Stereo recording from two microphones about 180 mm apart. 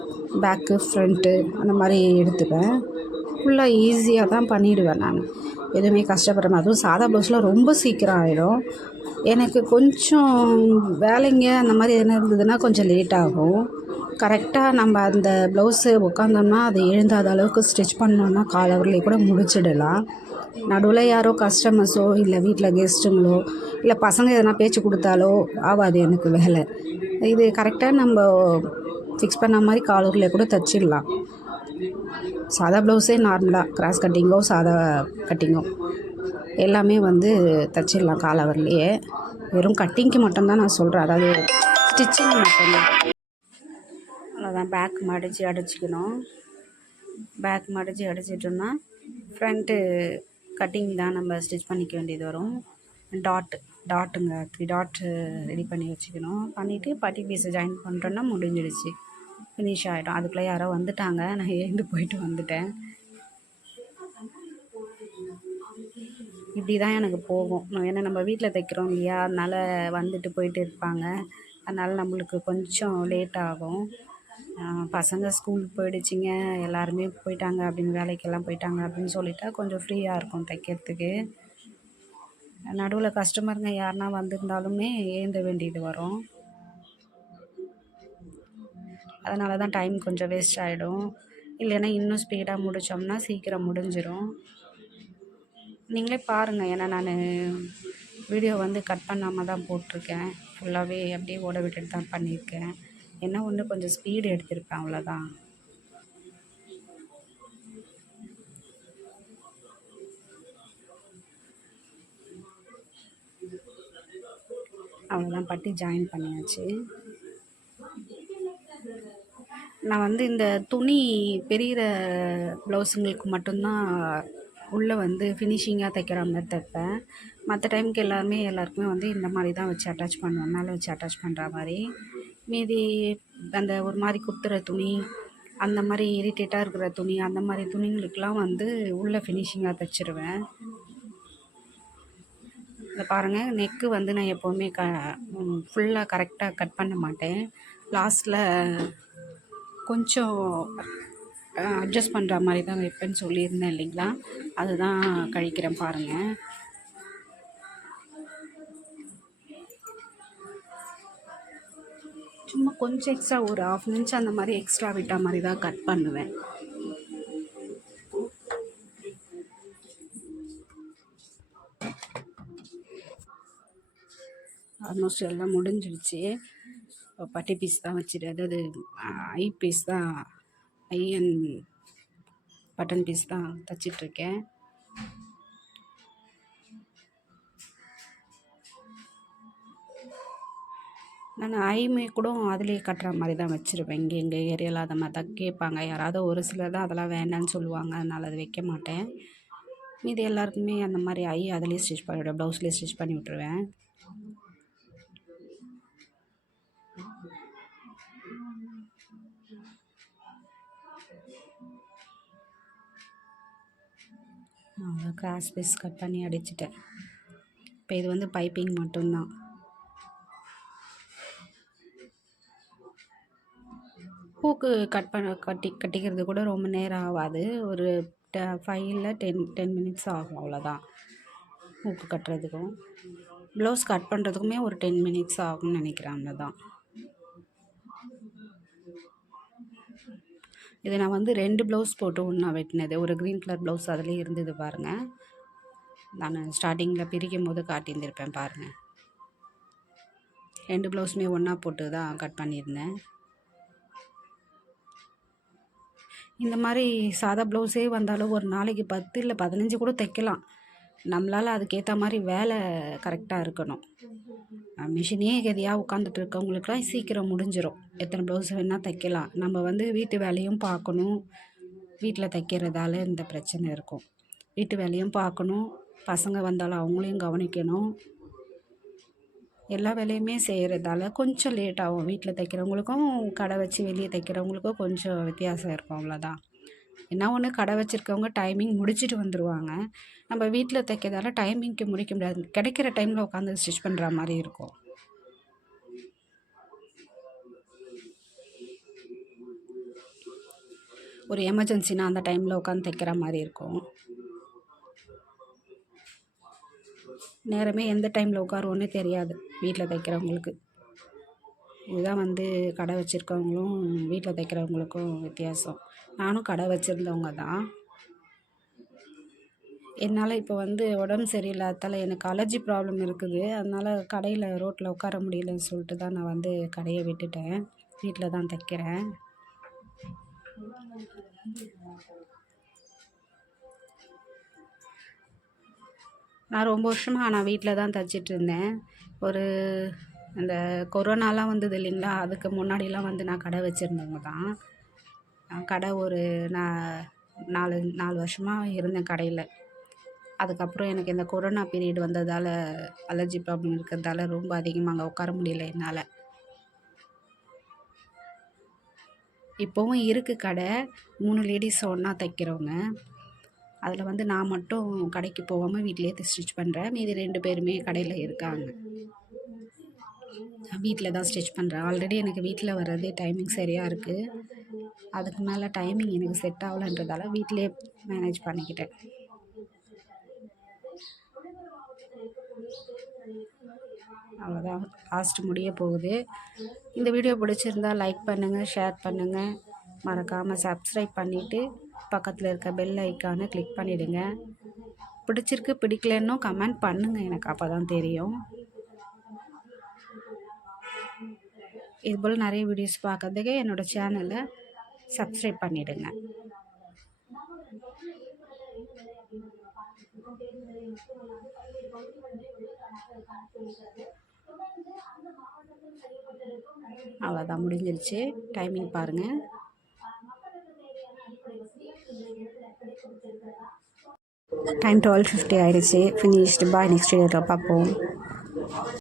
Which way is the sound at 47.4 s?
10° right (ahead or behind).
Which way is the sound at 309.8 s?
5° left (ahead or behind).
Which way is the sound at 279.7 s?
5° left (ahead or behind).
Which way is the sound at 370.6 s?
5° left (ahead or behind).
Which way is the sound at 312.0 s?
5° left (ahead or behind).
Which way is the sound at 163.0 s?
20° right (ahead or behind).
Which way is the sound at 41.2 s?
45° right (ahead or behind).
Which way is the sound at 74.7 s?
5° right (ahead or behind).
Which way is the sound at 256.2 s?
5° left (ahead or behind).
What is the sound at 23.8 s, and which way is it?
Speech, centre (ahead or behind).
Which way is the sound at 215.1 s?
Centre (ahead or behind).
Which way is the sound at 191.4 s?
5° left (ahead or behind).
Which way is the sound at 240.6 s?
Centre (ahead or behind).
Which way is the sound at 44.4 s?
10° right (ahead or behind).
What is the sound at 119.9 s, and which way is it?
A woman's voice, 5° right (ahead or behind).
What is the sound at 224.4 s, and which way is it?
A woman's voice, centre (ahead or behind).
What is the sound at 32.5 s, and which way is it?
Speech, centre (ahead or behind).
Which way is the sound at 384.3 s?
5° right (ahead or behind).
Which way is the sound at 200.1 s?
Centre (ahead or behind).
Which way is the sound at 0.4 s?
Centre (ahead or behind).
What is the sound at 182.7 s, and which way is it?
Speech, 5° left (ahead or behind).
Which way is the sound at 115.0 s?
10° right (ahead or behind).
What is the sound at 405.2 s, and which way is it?
Speech, 10° right (ahead or behind).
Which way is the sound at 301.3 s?
Centre (ahead or behind).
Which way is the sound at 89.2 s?
5° right (ahead or behind).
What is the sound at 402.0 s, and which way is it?
A woman's voice, 10° right (ahead or behind).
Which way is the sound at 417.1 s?
5° right (ahead or behind).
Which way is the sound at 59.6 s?
5° right (ahead or behind).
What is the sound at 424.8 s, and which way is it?
Speech, 10° right (ahead or behind).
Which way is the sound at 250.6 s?
Centre (ahead or behind).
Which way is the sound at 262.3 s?
5° left (ahead or behind).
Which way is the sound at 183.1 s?
5° right (ahead or behind).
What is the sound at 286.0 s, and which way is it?
Speech, 5° left (ahead or behind).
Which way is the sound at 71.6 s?
5° right (ahead or behind).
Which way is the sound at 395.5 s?
5° right (ahead or behind).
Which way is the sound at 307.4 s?
5° left (ahead or behind).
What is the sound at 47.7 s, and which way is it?
Speech, 5° right (ahead or behind).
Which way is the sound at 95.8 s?
5° right (ahead or behind).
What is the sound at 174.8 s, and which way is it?
Speech, centre (ahead or behind).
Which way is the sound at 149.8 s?
Centre (ahead or behind).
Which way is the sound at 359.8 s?
Centre (ahead or behind).